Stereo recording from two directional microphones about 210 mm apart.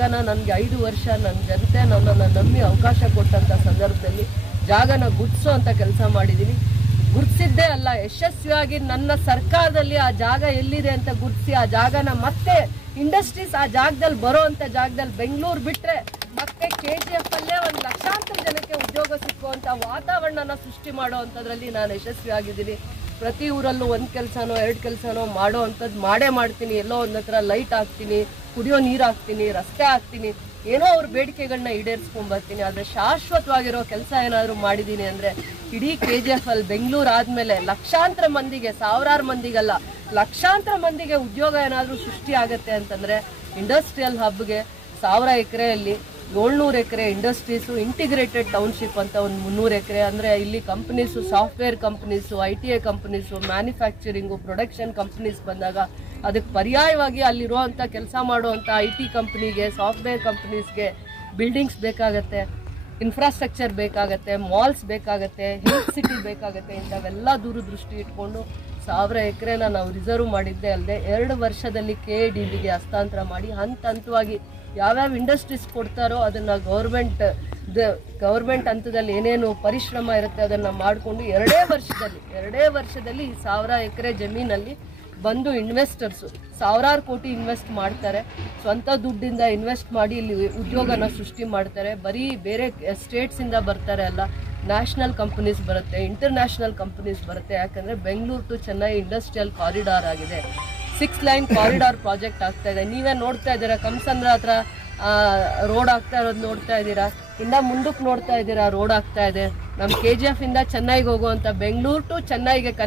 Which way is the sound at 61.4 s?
5° right (ahead or behind).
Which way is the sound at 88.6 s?
5° right (ahead or behind).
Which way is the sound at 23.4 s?
5° right (ahead or behind).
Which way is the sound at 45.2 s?
5° right (ahead or behind).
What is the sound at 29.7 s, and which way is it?
A woman's voice, 5° right (ahead or behind).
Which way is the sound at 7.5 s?
5° right (ahead or behind).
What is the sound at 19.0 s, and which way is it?
Speech, 55° right (ahead or behind).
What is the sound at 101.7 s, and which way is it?
Speech, 5° right (ahead or behind).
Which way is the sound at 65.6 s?
25° right (ahead or behind).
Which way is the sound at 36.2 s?
5° right (ahead or behind).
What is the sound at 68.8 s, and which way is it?
Speech, 5° right (ahead or behind).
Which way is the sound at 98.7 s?
5° right (ahead or behind).